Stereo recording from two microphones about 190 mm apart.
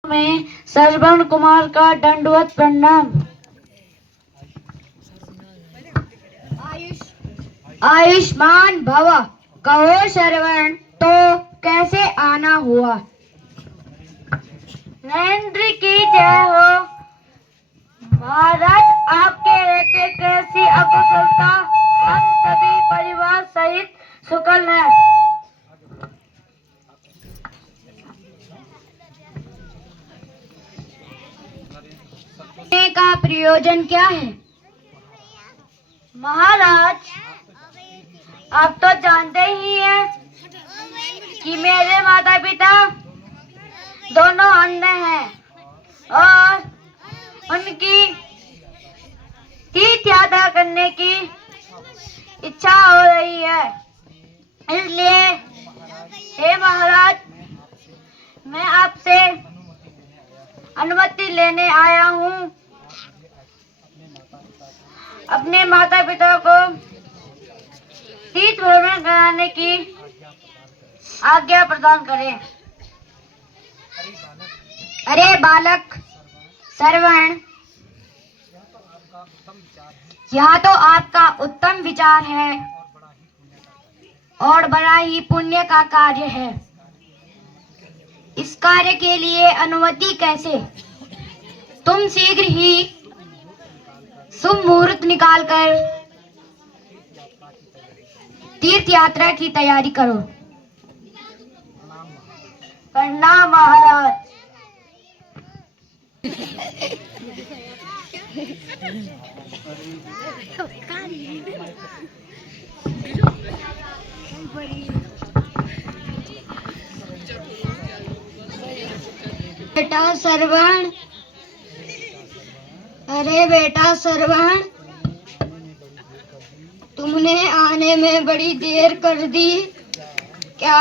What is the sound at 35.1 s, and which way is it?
Children playing, 5° right (ahead or behind).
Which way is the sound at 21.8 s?
Centre (ahead or behind).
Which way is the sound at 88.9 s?
15° left (ahead or behind).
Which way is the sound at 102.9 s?
15° left (ahead or behind).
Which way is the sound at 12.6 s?
Centre (ahead or behind).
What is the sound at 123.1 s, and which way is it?
Speech, 15° left (ahead or behind).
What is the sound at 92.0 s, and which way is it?
A woman's voice, centre (ahead or behind).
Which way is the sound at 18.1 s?
Centre (ahead or behind).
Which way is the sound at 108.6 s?
65° right (ahead or behind).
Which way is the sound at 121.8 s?
60° right (ahead or behind).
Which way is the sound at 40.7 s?
5° right (ahead or behind).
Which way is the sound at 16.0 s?
Centre (ahead or behind).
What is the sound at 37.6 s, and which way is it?
A child's voice, 5° right (ahead or behind).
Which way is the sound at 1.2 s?
5° left (ahead or behind).